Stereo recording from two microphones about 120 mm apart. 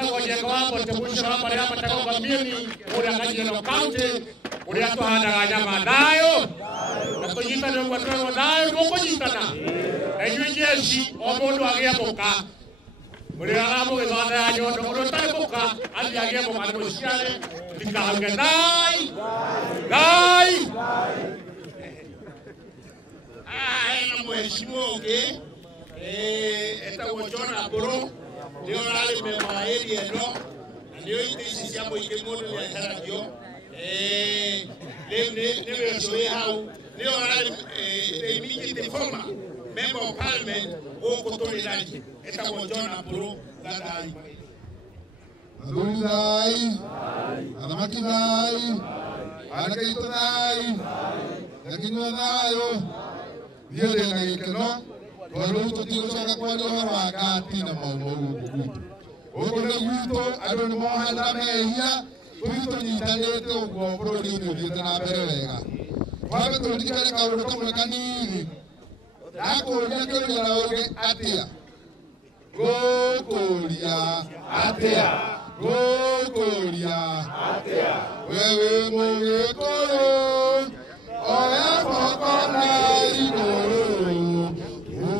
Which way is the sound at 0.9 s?
40° right (ahead or behind).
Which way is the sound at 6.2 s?
40° right (ahead or behind).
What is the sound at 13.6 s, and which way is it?
A man's voice, 40° right (ahead or behind).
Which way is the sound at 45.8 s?
40° right (ahead or behind).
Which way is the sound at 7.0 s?
60° right (ahead or behind).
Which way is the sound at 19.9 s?
Centre (ahead or behind).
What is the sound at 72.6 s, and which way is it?
Speech, 40° right (ahead or behind).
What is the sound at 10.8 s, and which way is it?
A man's voice, 40° right (ahead or behind).